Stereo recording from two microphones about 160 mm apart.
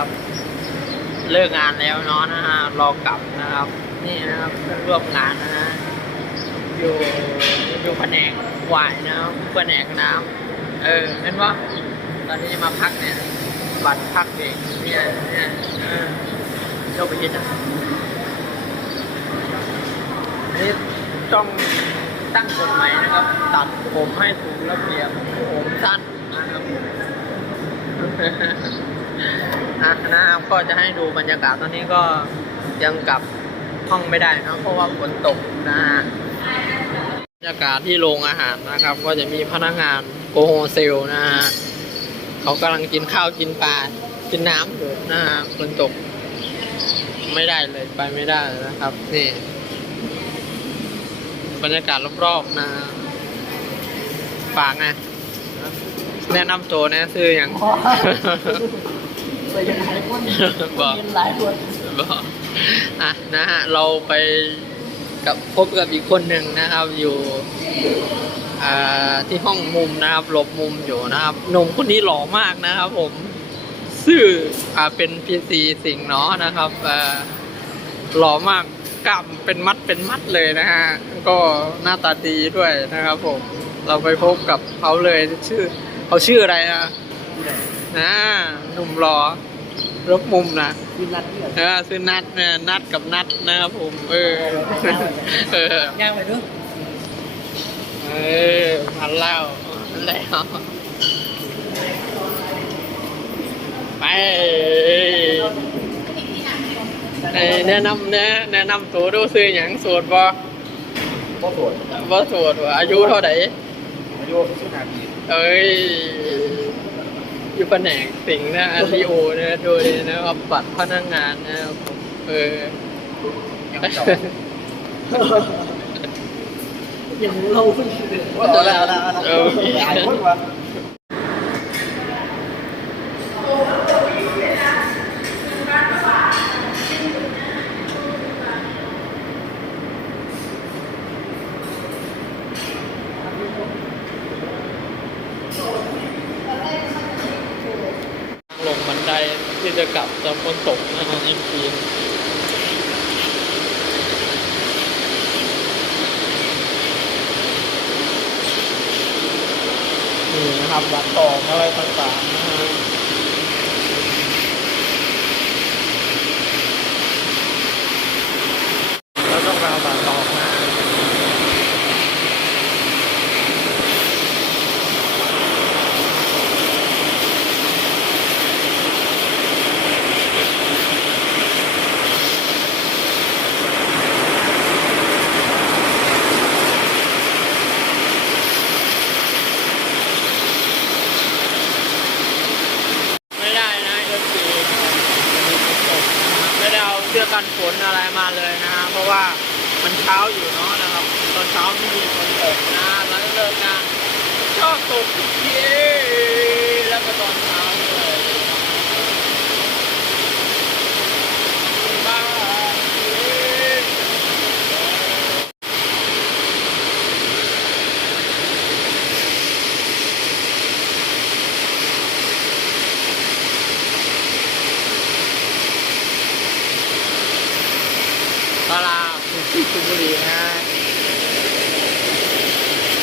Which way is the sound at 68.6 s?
15° right (ahead or behind).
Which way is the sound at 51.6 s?
5° right (ahead or behind).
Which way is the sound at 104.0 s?
5° right (ahead or behind).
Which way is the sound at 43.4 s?
25° right (ahead or behind).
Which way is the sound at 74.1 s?
10° right (ahead or behind).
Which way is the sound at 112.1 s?
5° right (ahead or behind).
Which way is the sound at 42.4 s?
5° left (ahead or behind).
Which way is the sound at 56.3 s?
15° right (ahead or behind).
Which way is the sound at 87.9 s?
5° right (ahead or behind).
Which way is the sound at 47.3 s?
Centre (ahead or behind).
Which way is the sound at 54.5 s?
15° right (ahead or behind).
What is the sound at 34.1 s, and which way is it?
Speech, 10° left (ahead or behind).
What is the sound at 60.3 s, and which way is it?
Speech, centre (ahead or behind).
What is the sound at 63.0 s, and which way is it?
Speech, 10° right (ahead or behind).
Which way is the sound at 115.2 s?
5° right (ahead or behind).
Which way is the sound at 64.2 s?
20° right (ahead or behind).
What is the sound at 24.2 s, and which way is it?
Speech, 25° left (ahead or behind).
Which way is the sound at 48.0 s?
25° right (ahead or behind).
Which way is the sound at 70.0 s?
10° right (ahead or behind).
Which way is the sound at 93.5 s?
Centre (ahead or behind).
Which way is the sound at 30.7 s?
25° left (ahead or behind).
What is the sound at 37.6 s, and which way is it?
Speech, 30° right (ahead or behind).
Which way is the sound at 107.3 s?
5° right (ahead or behind).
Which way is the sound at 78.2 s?
5° right (ahead or behind).